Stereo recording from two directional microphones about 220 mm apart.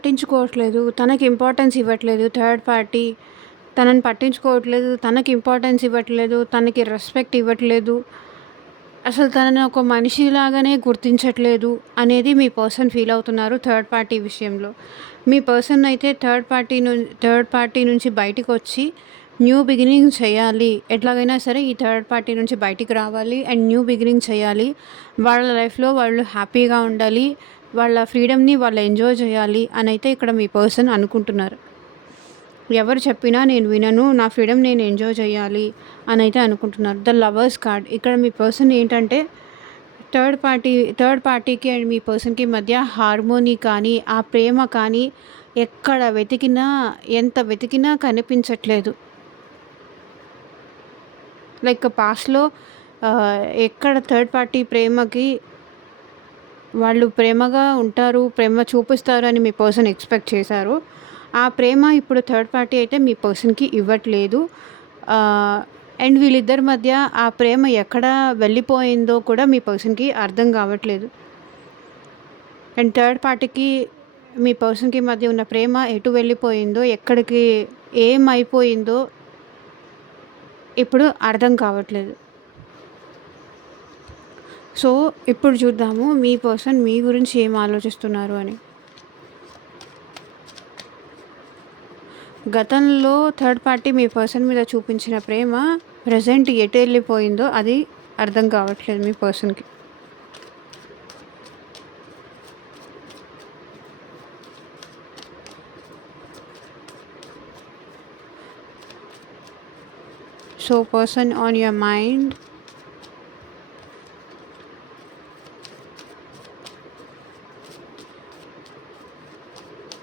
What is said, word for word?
పట్టించుకోవట్లేదు. తనకి ఇంపార్టెన్స్ ఇవ్వట్లేదు. థర్డ్ పార్టీ తనని పట్టించుకోవట్లేదు. తనకి ఇంపార్టెన్స్ ఇవ్వట్లేదు. తనకి రెస్పెక్ట్ ఇవ్వట్లేదు. అసలు తనని ఒక మనిషిలాగానే గుర్తించట్లేదు అనేది మీ పర్సన్ ఫీల్ అవుతున్నారు థర్డ్ పార్టీ విషయంలో. మీ పర్సన్ అయితే థర్డ్ పార్టీ ను థర్డ్ పార్టీ నుంచి బయటికి వచ్చి న్యూ బిగినింగ్ చేయాలి. ఎట్లాగైనా సరే ఈ థర్డ్ పార్టీ నుంచి బయటికి రావాలి అండ్ న్యూ బిగినింగ్ చేయాలి. వాళ్ళ లైఫ్లో వాళ్ళు హ్యాపీగా ఉండాలి. వాళ్ళ ఫ్రీడమ్ని వాళ్ళు ఎంజాయ్ చేయాలి అని అయితే ఇక్కడ మీ పర్సన్ అనుకుంటున్నారు. ఎవరు చెప్పినా నేను వినను, నా ఫ్రీడమ్ నేను ఎంజాయ్ చేయాలి అని అయితే అనుకుంటున్నారు. ద లవర్స్ కార్డ్ ఇక్కడ మీ పర్సన్ ఏంటంటే థర్డ్ పార్టీ థర్డ్ పార్టీకి అండ్ మీ పర్సన్కి మధ్య హార్మోనీ కానీ ఆ ప్రేమ కానీ ఎక్కడ వెతికినా ఎంత వెతికినా కనిపించట్లేదు. లైక్ పాస్ట్లో ఎక్కడ థర్డ్ పార్టీ ప్రేమకి వాళ్ళు ప్రేమగా ఉంటారు, ప్రేమ చూపిస్తారు అని మీ పర్సన్ ఎక్స్పెక్ట్ చేశారు. ఆ ప్రేమ ఇప్పుడు థర్డ్ పార్టీ అయితే మీ పర్సన్కి ఇవ్వట్లేదు. అండ్ వీళ్ళిద్దరి మధ్య ఆ ప్రేమ ఎక్కడ వెళ్ళిపోయిందో కూడా మీ పర్సన్కి అర్థం కావట్లేదు. అండ్ థర్డ్ పార్టీకి మీ పర్సన్కి మధ్య ఉన్న ప్రేమ ఎటు వెళ్ళిపోయిందో, ఎక్కడికి ఏమైపోయిందో ఇప్పుడు అర్థం కావట్లేదు. సో ఇప్పుడు చూద్దాము మీ పర్సన్ మీ గురించి ఏం ఆలోచిస్తున్నారు అని. గతంలో థర్డ్ పార్టీ మీ పర్సన్ మీద చూపించిన ప్రేమ ప్రజెంట్ ఎటు వెళ్ళిపోయిందో అది అర్థం కావట్లేదు మీ పర్సన్కి. So person on your mind,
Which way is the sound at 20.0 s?
60° right (ahead or behind).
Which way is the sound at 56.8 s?
55° right (ahead or behind).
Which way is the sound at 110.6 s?
60° right (ahead or behind).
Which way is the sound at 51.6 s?
55° right (ahead or behind).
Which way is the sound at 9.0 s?
60° right (ahead or behind).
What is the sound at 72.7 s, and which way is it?
A woman's voice, 55° right (ahead or behind).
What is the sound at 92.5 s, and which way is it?
Speech, 55° right (ahead or behind).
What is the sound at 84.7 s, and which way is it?
Speech, 60° right (ahead or behind).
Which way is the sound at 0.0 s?
60° right (ahead or behind).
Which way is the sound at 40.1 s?
50° right (ahead or behind).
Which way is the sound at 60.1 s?
55° right (ahead or behind).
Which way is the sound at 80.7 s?
55° right (ahead or behind).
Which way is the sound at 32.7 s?
55° right (ahead or behind).